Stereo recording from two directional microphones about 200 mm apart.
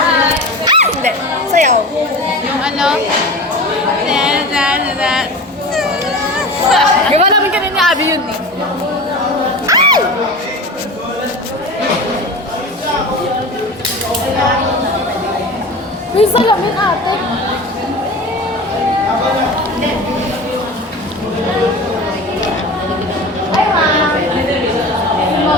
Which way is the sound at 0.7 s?
20° right (ahead or behind).